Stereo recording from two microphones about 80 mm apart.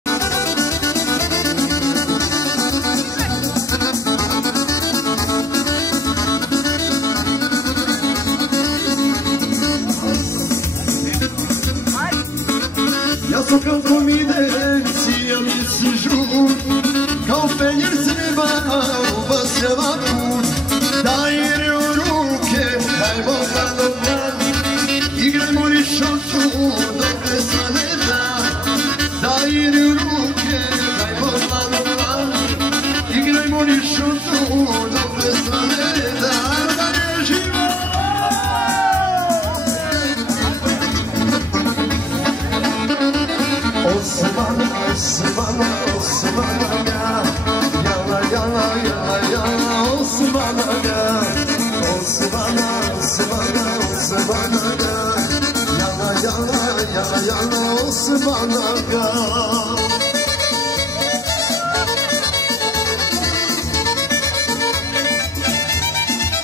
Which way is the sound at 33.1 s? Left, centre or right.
Centre.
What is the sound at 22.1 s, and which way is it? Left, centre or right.
Music, centre.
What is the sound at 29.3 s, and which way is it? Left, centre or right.
Music, centre.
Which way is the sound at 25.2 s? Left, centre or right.
Centre.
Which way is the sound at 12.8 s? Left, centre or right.
Left.